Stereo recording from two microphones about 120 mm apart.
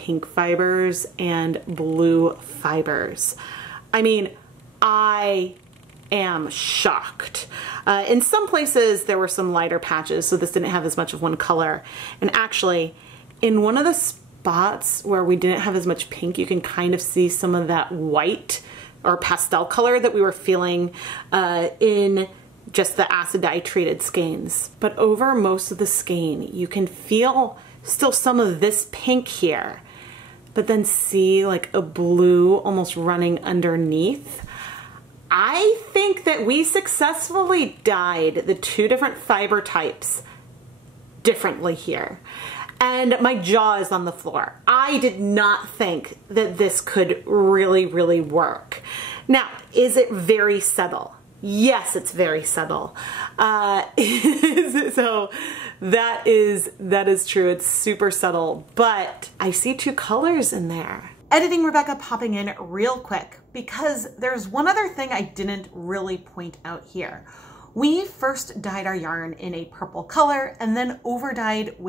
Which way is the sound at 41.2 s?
35° right (ahead or behind).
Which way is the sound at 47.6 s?
35° right (ahead or behind).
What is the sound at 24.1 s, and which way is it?
A woman's voice, 40° right (ahead or behind).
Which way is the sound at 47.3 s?
50° right (ahead or behind).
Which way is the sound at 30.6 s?
40° right (ahead or behind).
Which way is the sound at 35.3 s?
35° right (ahead or behind).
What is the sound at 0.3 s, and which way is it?
Speech, 40° right (ahead or behind).